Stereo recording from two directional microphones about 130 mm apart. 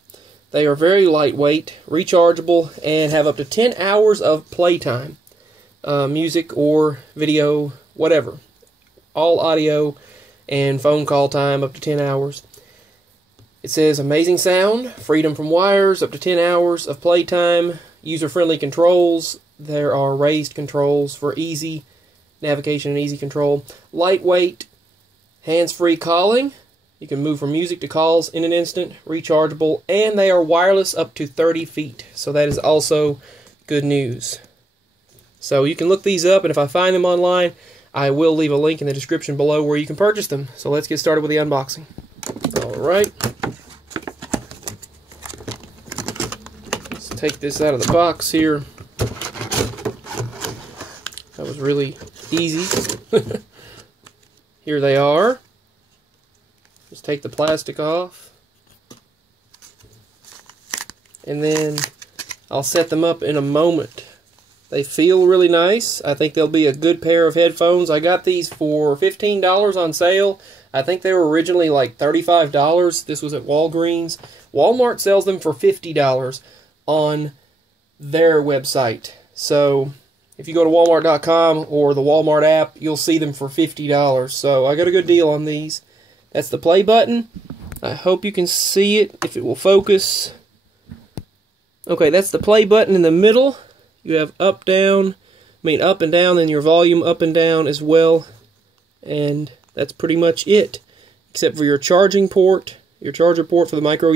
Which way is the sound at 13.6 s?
10° right (ahead or behind).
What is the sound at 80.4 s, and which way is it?
Speech, 15° right (ahead or behind).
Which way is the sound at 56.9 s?
15° right (ahead or behind).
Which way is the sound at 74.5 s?
15° right (ahead or behind).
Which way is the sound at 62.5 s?
15° right (ahead or behind).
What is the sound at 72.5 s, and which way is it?
Speech, 40° right (ahead or behind).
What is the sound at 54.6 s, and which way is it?
Speech, 10° right (ahead or behind).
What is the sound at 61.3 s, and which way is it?
Speech, 25° right (ahead or behind).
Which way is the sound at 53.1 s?
15° right (ahead or behind).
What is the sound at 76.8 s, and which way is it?
Speech, 40° right (ahead or behind).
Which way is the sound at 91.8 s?
35° right (ahead or behind).